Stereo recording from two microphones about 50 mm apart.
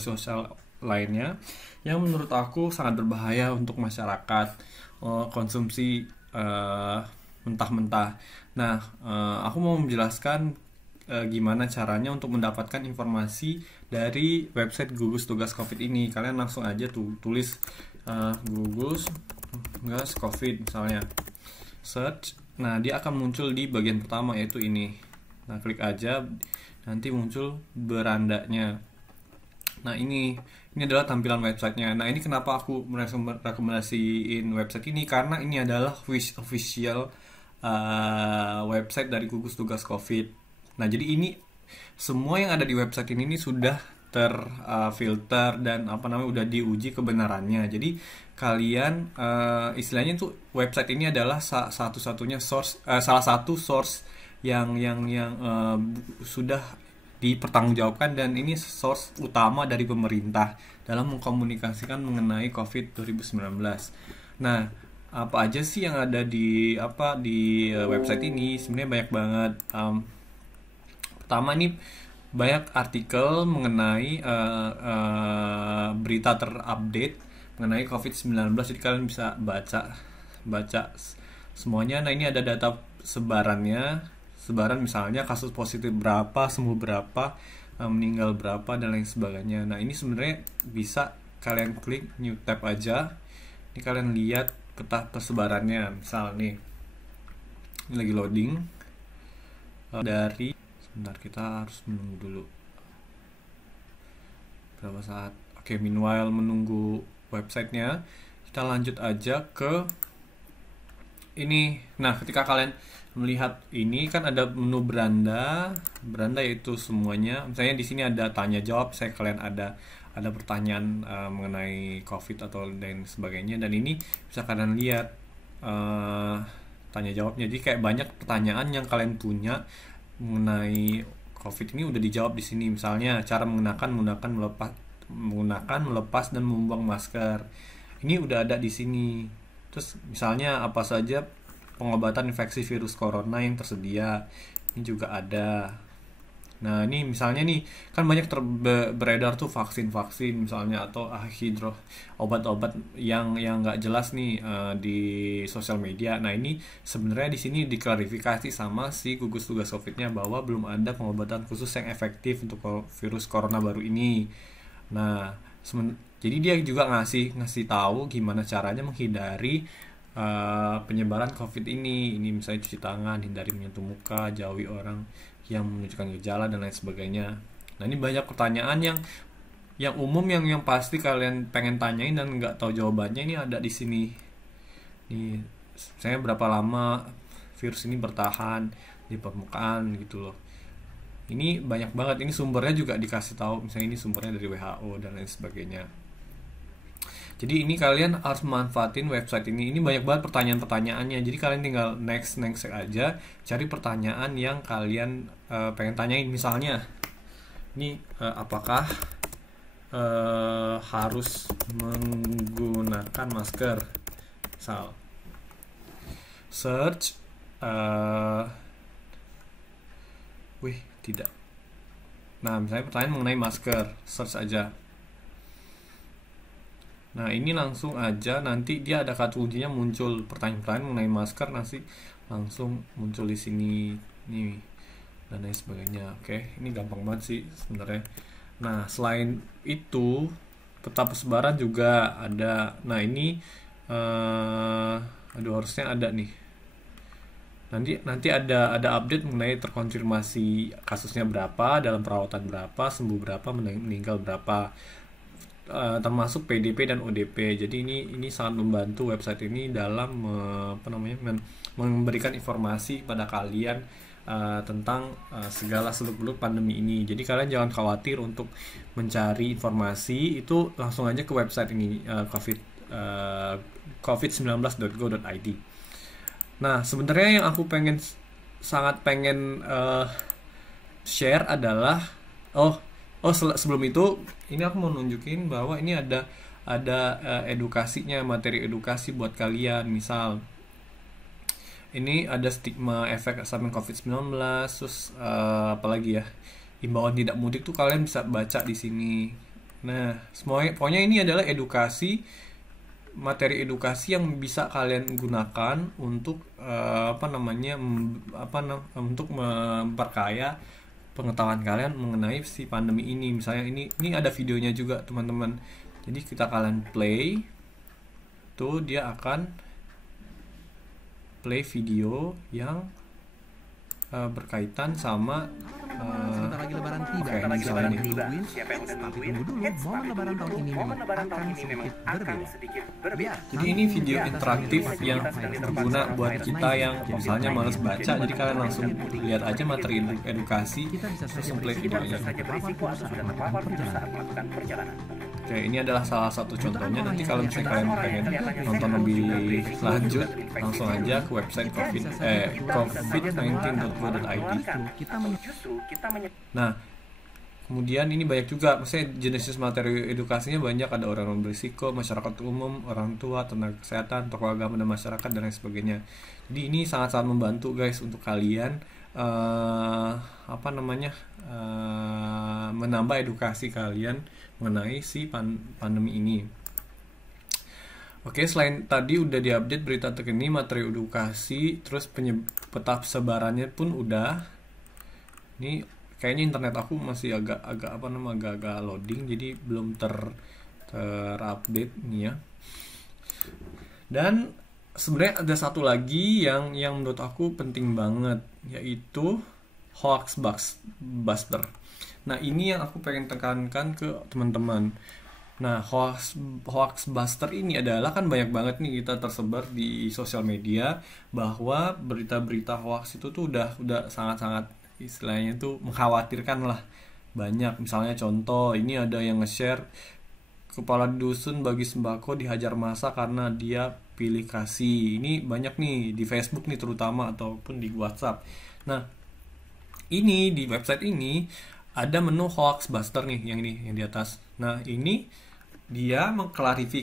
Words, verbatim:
sosial lainnya yang menurut aku sangat berbahaya untuk masyarakat, uh, konsumsi uh, mentah-mentah. Nah, uh, aku mau menjelaskan uh, gimana caranya untuk mendapatkan informasi dari website gugus tugas COVID ini. Kalian langsung aja tuh tulis uh, gugus tugas COVID misalnya, search. Nah, dia akan muncul di bagian pertama yaitu ini. Nah, klik aja, nanti muncul berandanya. Nah, ini ini adalah tampilan websitenya. Nah, ini kenapa aku merekomendasiin website ini, karena ini adalah official uh, website dari gugus tugas COVID. Nah, jadi ini semua yang ada di website ini, ini sudah terfilter uh, dan apa namanya udah diuji kebenarannya. Jadi kalian uh, istilahnya tuh website ini adalah sa satu-satunya source, uh, salah satu source yang yang yang uh, sudah dipertanggungjawabkan, dan ini source utama dari pemerintah dalam mengkomunikasikan mengenai COVID dua ribu sembilan belas. Nah, apa aja sih yang ada di apa di uh, website ini? Sebenarnya banyak banget. Um, pertama nih, banyak artikel mengenai uh, uh, berita terupdate mengenai COVID sembilan belas. Jadi kalian bisa baca baca semuanya. Nah, ini ada data sebarannya. Sebaran misalnya kasus positif berapa, sembuh berapa, meninggal berapa, dan lain sebagainya. Nah, ini sebenarnya bisa kalian klik new tab aja. Ini kalian lihat peta persebarannya. Misal nih, ini lagi loading dari, sebentar, kita harus menunggu dulu berapa saat. Oke, meanwhile menunggu websitenya, kita lanjut aja ke ini. Nah, ketika kalian melihat ini kan ada menu beranda, beranda yaitu semuanya. Misalnya di sini ada tanya jawab, saya kalian ada ada pertanyaan uh, mengenai COVID atau dan sebagainya, dan ini bisa kalian lihat uh, tanya jawabnya. Jadi kayak banyak pertanyaan yang kalian punya mengenai COVID ini udah dijawab di sini. Misalnya cara menggunakan, menggunakan melepas, menggunakan, melepas dan membuang masker. Ini udah ada di sini. Terus misalnya apa saja pengobatan infeksi virus corona yang tersedia, ini juga ada. Nah, ini misalnya nih, kan banyak beredar tuh vaksin-vaksin misalnya, atau ah, hidro obat-obat yang yang nggak jelas nih uh, di sosial media. Nah, ini sebenarnya di sini diklarifikasi sama si gugus tugas COVID-nya bahwa belum ada pengobatan khusus yang efektif untuk virus corona baru ini. Nah, jadi dia juga ngasih ngasih tahu gimana caranya menghindari Uh, penyebaran COVID ini. Ini misalnya cuci tangan, hindari menyentuh muka, jauhi orang yang menunjukkan gejala, dan lain sebagainya. Nah, ini banyak pertanyaan yang yang umum yang yang pasti kalian pengen tanyain dan nggak tahu jawabannya. Ini ada di sini. Nih, misalnya berapa lama virus ini bertahan di permukaan gitu loh. Ini banyak banget. Ini sumbernya juga dikasih tahu. Misalnya ini sumbernya dari W H O dan lain sebagainya. Jadi ini kalian harus manfaatin website ini. Ini banyak banget pertanyaan-pertanyaannya. Jadi kalian tinggal next next aja, cari pertanyaan yang kalian uh, pengen tanyain. Misalnya, ini uh, apakah uh, harus menggunakan masker? Misal, search, uh, wih tidak. Nah, misalnya pertanyaan mengenai masker, search aja. Nah, ini langsung aja nanti dia ada kata kuncinya muncul pertanyaan-pertanyaan mengenai masker, nanti langsung muncul di sini nih dan lain sebagainya. Oke, ini gampang banget sih sebenarnya. Nah, selain itu peta persebaran juga ada. Nah, ini uh, aduh harusnya ada nih. Nanti nanti ada ada update mengenai terkonfirmasi kasusnya berapa, dalam perawatan berapa, sembuh berapa, meninggal berapa. Uh, termasuk P D P dan O D P. Jadi ini ini sangat membantu website ini dalam uh, apa namanya men memberikan informasi pada kalian uh, tentang uh, segala seluk-beluk pandemi ini. Jadi kalian jangan khawatir untuk mencari informasi, itu langsung aja ke website ini uh, covid uh, covid sembilan belas dot go dot i d. Nah, sebenarnya yang aku pengen sangat pengen uh, share adalah oh Oh sebelum itu ini aku mau nunjukin bahwa ini ada ada uh, edukasinya, materi edukasi buat kalian. Misal ini ada stigma efek samping covid sembilan belas, terus uh, apalagi ya, imbauan tidak mudik tuh kalian bisa baca di sini. Nah, semuanya pokoknya ini adalah edukasi, materi edukasi yang bisa kalian gunakan untuk uh, apa namanya apa untuk memperkaya pengetahuan kalian mengenai si pandemi ini. Misalnya ini ini ada videonya juga teman-teman. Jadi kita kalian play, tuh dia akan play video yang uh, berkaitan sama uh, sebentar lagi lebaran tiba. Okay, lagi lebaran tiba. Siapa yang udah nungguin? Tunggu dulu, momen lebaran tahun ini momen lebaran tahun ini memang akan sedikit berbeda. Jadi ini video interaktif yang berguna buat kita yang misalnya malas baca, jadi kalian langsung lihat aja materi edukasi terus play videonya. Oke, ini adalah salah satu contohnya. Nanti kalau misalnya kalian pengen nonton lebih lanjut, langsung aja ke website covid eh covid sembilan belas dot go dot i d. Nah, kemudian ini banyak juga, maksudnya jenis materi edukasinya banyak, ada orang-orang berisiko, masyarakat umum, orang tua, tenaga kesehatan, tokoh agama dan masyarakat dan lain sebagainya. Jadi ini sangat-sangat membantu guys untuk kalian uh, apa namanya uh, menambah edukasi kalian mengenai si pan pandemi ini. Oke, selain tadi udah diupdate berita terkini, materi edukasi, terus peta sebarannya pun udah. Ini kayaknya internet aku masih agak agak apa namanya agak-agak loading, jadi belum ter terupdate nih ya. Dan sebenarnya ada satu lagi yang yang menurut aku penting banget, yaitu hoax buster. Nah, ini yang aku pengen tekankan ke teman-teman. Nah, hoax hoax buster ini adalah kan banyak banget nih kita tersebar di sosial media bahwa berita-berita hoax itu tuh udah udah sangat-sangat istilahnya tuh mengkhawatirkan lah. Banyak, misalnya contoh ini ada yang nge-share kepala dusun bagi sembako dihajar massa karena dia pilih kasih. Ini banyak nih di Facebook nih terutama ataupun di WhatsApp. Nah, ini di website ini ada menu hoax buster nih, yang ini yang di atas. Nah, ini dia mengklarifikasi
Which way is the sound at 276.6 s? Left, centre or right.
Centre.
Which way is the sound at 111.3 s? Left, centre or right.
Centre.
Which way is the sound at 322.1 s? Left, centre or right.
Centre.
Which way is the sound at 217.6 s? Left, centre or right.
Centre.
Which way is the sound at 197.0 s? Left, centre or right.
Centre.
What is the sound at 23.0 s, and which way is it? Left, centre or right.
Speech, centre.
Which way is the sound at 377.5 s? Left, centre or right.
Centre.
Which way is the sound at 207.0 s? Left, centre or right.
Centre.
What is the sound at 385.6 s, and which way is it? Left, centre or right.
Speech, centre.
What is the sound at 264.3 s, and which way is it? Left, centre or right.
Speech, centre.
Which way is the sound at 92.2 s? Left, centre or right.
Centre.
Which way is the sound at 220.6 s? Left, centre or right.
Centre.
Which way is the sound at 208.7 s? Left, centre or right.
Centre.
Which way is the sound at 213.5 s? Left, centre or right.
Centre.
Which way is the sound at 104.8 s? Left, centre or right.
Centre.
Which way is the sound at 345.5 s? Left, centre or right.
Centre.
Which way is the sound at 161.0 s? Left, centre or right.
Centre.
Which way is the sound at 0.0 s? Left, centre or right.
Centre.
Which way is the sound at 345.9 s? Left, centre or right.
Centre.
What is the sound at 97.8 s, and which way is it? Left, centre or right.
Speech, centre.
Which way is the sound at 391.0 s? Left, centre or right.
Centre.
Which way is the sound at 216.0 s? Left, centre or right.
Centre.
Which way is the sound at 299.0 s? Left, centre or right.
Centre.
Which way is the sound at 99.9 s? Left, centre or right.
Centre.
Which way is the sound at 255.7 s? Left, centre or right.
Centre.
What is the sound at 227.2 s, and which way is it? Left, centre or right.
Speech, centre.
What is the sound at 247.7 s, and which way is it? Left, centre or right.
Speech, centre.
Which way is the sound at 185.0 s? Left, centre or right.
Centre.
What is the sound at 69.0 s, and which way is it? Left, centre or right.
Speech, centre.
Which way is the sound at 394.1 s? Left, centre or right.
Centre.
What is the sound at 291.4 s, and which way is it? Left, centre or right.
Speech, centre.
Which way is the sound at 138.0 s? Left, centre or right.
Centre.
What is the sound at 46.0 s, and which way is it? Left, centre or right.
Speech, centre.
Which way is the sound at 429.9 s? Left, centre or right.
Centre.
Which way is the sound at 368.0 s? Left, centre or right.
Centre.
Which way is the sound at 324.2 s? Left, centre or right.
Centre.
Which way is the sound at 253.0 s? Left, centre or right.
Centre.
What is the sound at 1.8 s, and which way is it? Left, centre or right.
Speech, centre.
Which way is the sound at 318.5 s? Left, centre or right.
Centre.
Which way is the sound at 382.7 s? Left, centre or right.
Centre.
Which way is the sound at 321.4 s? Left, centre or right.
Centre.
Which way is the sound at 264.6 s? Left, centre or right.
Centre.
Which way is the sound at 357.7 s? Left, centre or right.
Centre.